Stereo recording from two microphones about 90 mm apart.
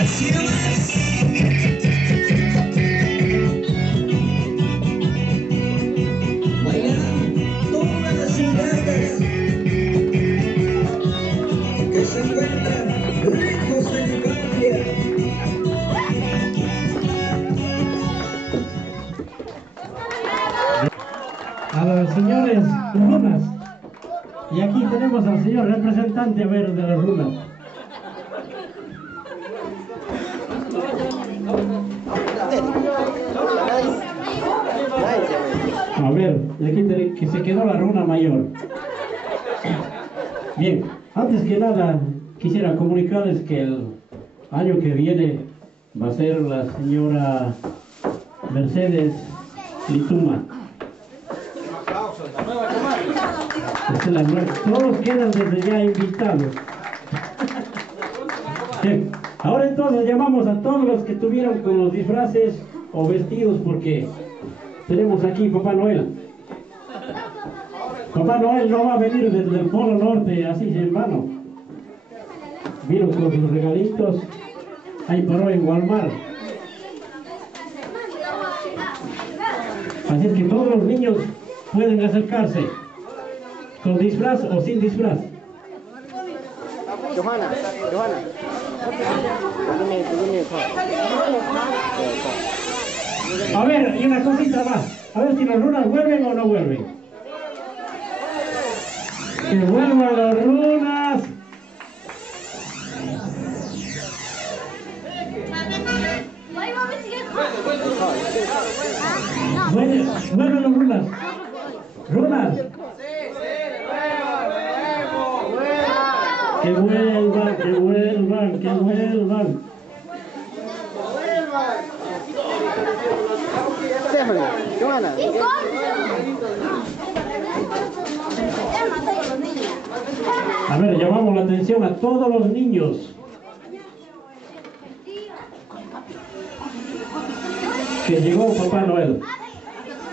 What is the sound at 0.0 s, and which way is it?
Music, centre (ahead or behind).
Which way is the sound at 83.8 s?
10° left (ahead or behind).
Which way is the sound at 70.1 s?
15° left (ahead or behind).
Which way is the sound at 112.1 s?
15° left (ahead or behind).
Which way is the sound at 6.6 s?
5° left (ahead or behind).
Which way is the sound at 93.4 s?
15° left (ahead or behind).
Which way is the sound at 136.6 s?
15° left (ahead or behind).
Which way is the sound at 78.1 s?
10° left (ahead or behind).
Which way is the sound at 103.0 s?
10° left (ahead or behind).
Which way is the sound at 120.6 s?
10° left (ahead or behind).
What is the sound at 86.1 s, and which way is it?
Chatter, 15° left (ahead or behind).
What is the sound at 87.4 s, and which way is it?
Speech, 10° left (ahead or behind).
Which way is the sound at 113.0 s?
10° left (ahead or behind).